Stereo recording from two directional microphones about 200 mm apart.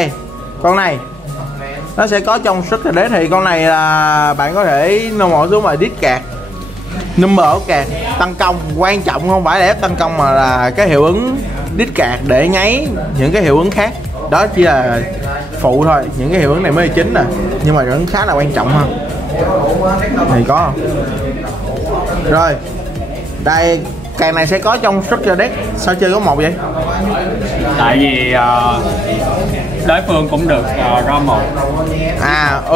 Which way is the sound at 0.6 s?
10° left (ahead or behind).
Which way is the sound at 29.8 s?
Centre (ahead or behind).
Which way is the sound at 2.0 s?
10° left (ahead or behind).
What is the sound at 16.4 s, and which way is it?
Speech, 10° right (ahead or behind).